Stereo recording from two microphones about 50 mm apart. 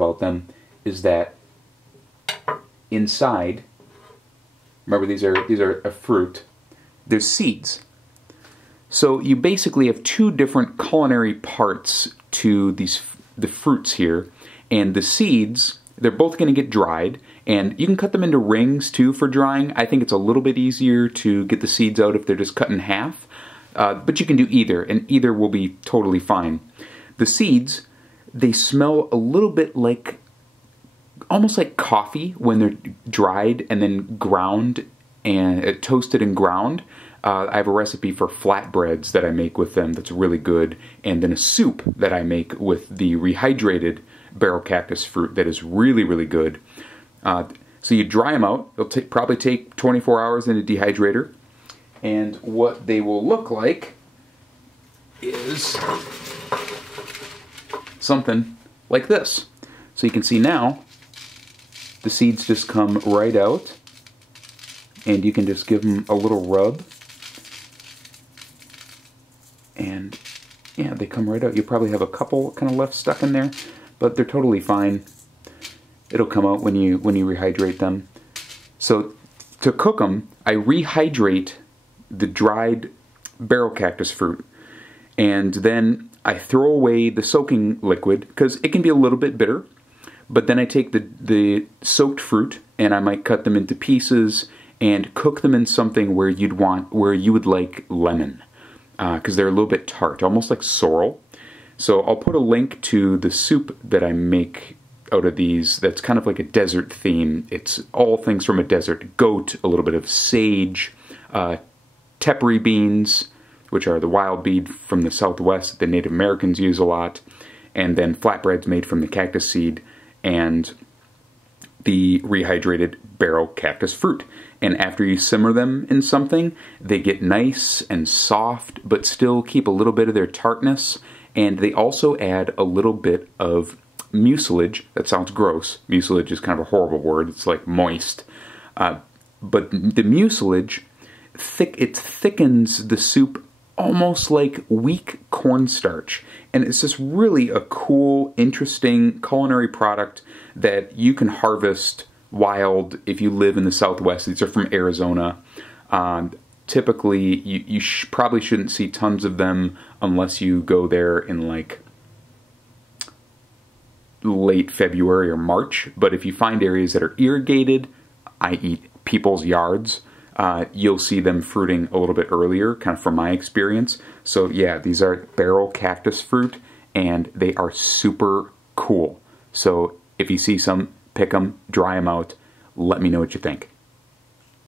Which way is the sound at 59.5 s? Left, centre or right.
Right.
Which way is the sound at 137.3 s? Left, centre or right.
Right.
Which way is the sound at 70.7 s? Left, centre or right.
Right.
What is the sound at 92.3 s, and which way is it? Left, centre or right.
Speech, right.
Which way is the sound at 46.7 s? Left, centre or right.
Right.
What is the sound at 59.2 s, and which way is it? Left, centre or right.
Speech, right.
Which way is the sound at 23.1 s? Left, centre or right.
Right.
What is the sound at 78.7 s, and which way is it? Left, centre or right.
Speech, right.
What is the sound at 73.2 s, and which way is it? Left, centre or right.
Speech, centre.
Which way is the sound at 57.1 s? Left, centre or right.
Centre.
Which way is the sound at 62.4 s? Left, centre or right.
Right.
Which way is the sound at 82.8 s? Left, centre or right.
Right.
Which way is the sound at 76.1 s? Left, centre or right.
Right.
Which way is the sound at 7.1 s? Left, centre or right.
Right.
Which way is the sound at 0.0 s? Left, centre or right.
Centre.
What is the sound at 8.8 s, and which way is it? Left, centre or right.
Speech, right.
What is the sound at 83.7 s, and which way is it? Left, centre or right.
Speech, right.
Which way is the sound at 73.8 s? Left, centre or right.
Right.